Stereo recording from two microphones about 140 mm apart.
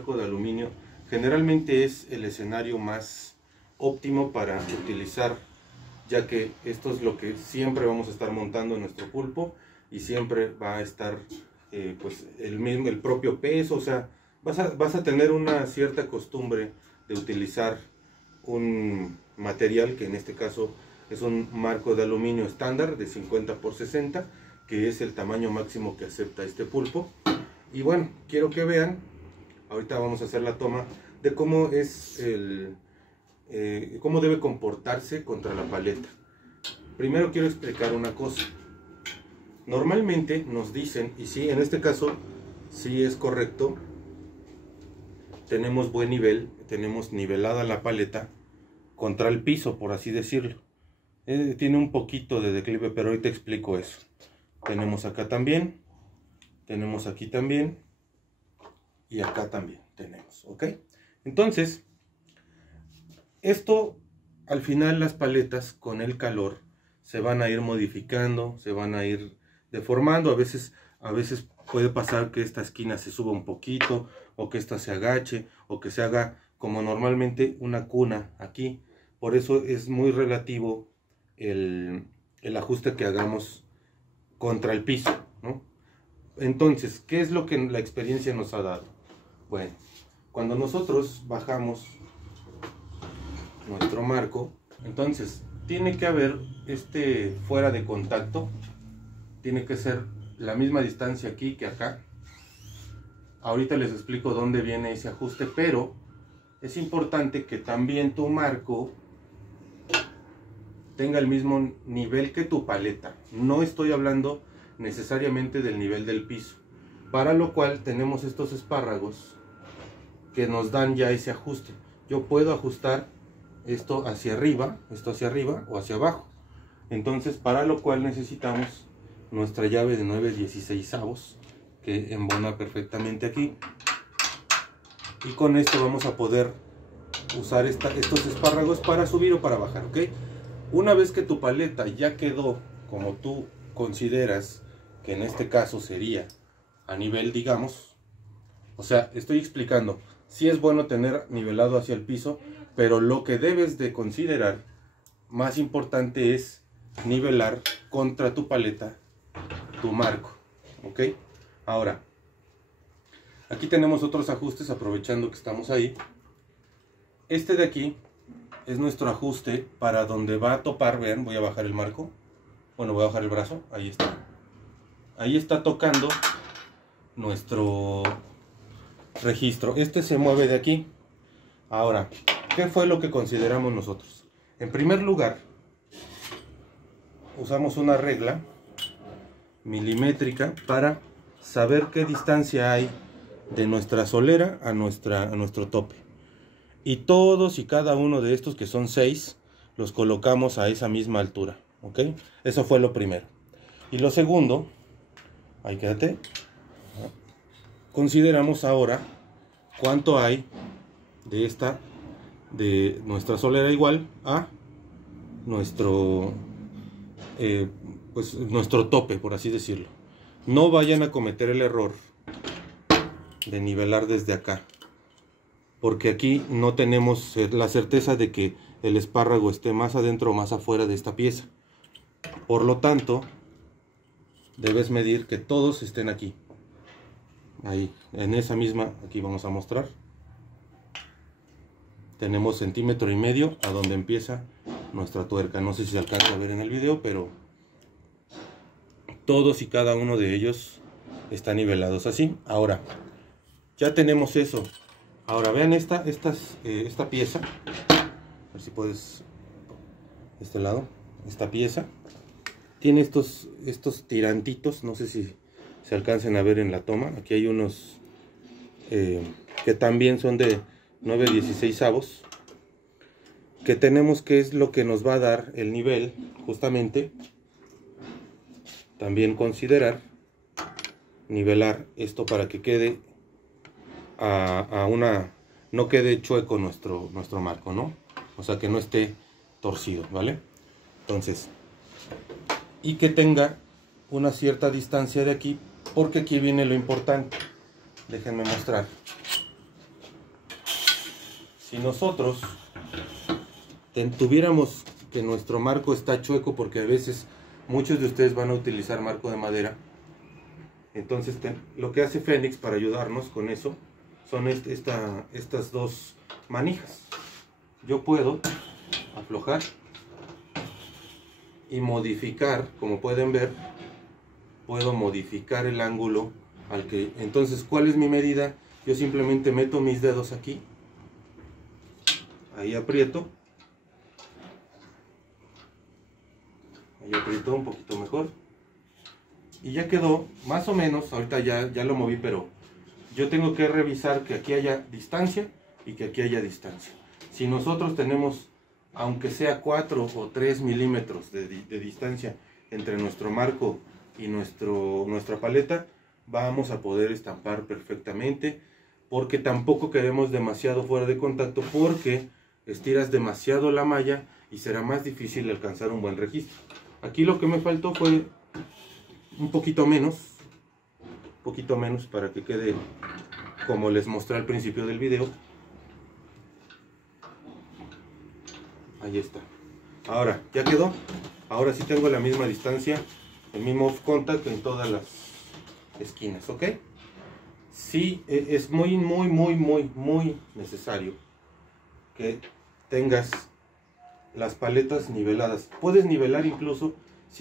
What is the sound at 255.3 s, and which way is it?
Speech, 45° right (ahead or behind).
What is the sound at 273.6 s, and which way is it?
Speech, 15° right (ahead or behind).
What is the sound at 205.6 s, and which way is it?
Speech, 45° right (ahead or behind).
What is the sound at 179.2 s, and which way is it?
Speech, 45° right (ahead or behind).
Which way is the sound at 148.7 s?
35° right (ahead or behind).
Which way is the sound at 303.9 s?
45° right (ahead or behind).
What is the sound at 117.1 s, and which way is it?
Speech, 15° right (ahead or behind).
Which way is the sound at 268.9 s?
15° right (ahead or behind).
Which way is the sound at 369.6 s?
20° right (ahead or behind).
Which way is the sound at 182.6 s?
30° right (ahead or behind).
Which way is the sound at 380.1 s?
10° right (ahead or behind).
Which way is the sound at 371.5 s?
15° right (ahead or behind).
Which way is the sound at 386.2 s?
10° right (ahead or behind).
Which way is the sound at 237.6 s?
35° right (ahead or behind).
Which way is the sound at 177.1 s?
45° right (ahead or behind).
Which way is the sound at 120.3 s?
15° right (ahead or behind).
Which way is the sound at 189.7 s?
30° right (ahead or behind).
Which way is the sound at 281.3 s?
10° right (ahead or behind).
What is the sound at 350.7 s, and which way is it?
Speech, 20° right (ahead or behind).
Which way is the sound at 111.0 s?
20° right (ahead or behind).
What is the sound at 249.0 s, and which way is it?
Speech, 50° right (ahead or behind).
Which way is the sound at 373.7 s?
15° right (ahead or behind).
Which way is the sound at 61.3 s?
10° right (ahead or behind).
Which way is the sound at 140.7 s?
30° right (ahead or behind).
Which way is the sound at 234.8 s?
35° right (ahead or behind).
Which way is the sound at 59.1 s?
30° right (ahead or behind).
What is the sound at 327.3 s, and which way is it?
Speech, 25° right (ahead or behind).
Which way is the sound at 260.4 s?
40° right (ahead or behind).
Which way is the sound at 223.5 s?
55° right (ahead or behind).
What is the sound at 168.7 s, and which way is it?
Speech, 40° right (ahead or behind).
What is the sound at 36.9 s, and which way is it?
Speech, 10° right (ahead or behind).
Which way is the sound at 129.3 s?
20° right (ahead or behind).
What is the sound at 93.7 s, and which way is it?
Speech, 20° right (ahead or behind).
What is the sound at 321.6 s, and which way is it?
Speech, 20° right (ahead or behind).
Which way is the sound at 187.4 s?
25° right (ahead or behind).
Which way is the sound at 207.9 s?
45° right (ahead or behind).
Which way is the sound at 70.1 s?
15° right (ahead or behind).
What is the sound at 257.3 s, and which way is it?
Speech, 40° right (ahead or behind).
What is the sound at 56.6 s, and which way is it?
Speech, 15° right (ahead or behind).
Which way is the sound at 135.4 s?
25° right (ahead or behind).